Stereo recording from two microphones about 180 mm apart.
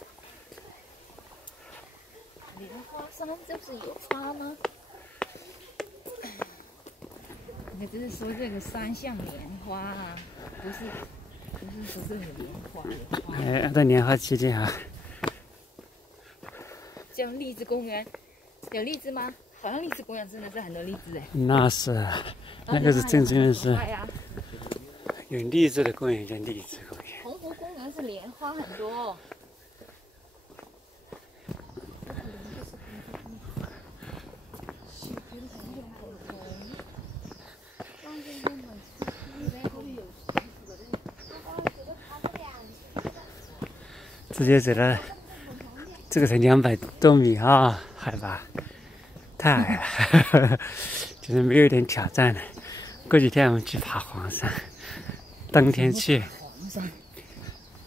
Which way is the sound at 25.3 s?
Centre (ahead or behind).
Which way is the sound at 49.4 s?
15° left (ahead or behind).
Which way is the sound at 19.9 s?
45° left (ahead or behind).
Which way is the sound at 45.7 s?
15° left (ahead or behind).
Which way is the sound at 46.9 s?
20° left (ahead or behind).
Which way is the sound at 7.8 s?
60° left (ahead or behind).